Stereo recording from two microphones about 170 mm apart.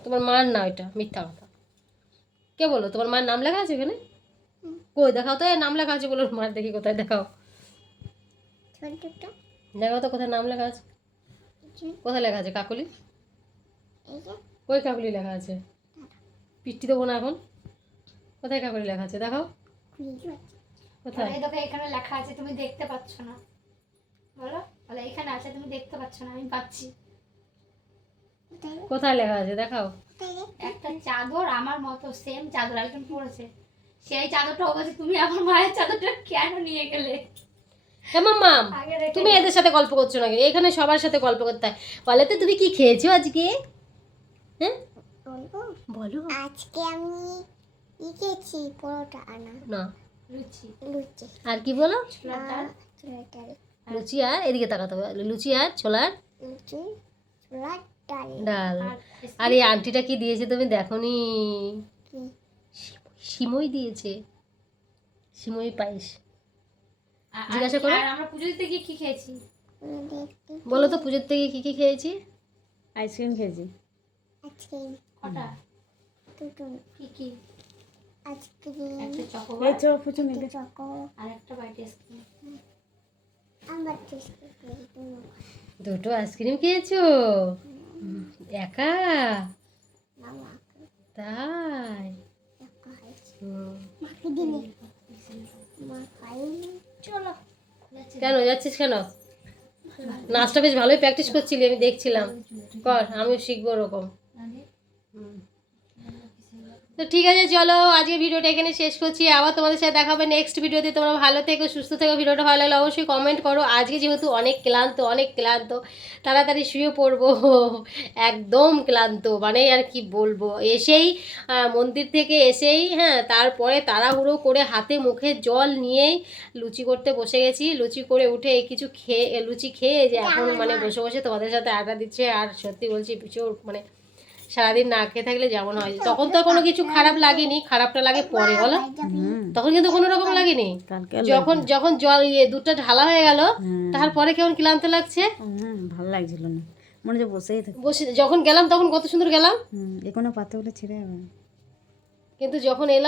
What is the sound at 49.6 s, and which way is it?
A woman's voice, centre (ahead or behind).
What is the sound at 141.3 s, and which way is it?
A woman's voice, 5° right (ahead or behind).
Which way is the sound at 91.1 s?
Centre (ahead or behind).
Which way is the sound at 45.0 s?
Centre (ahead or behind).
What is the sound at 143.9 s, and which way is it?
A woman's voice, centre (ahead or behind).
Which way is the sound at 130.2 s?
30° right (ahead or behind).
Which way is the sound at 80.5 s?
25° right (ahead or behind).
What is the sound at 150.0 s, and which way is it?
Speech, 70° left (ahead or behind).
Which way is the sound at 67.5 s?
5° left (ahead or behind).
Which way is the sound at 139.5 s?
10° right (ahead or behind).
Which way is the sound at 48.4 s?
40° right (ahead or behind).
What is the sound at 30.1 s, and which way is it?
A child's voice, 15° right (ahead or behind).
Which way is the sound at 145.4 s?
70° left (ahead or behind).